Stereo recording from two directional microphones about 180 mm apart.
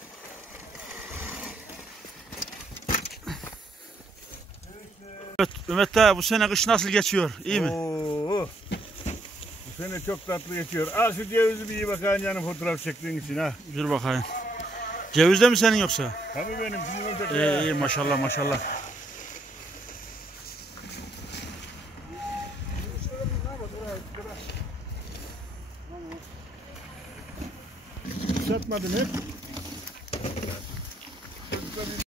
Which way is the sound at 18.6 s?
45° left (ahead or behind).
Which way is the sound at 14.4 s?
50° left (ahead or behind).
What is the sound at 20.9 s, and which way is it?
Vehicle, 70° left (ahead or behind).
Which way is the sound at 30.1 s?
35° left (ahead or behind).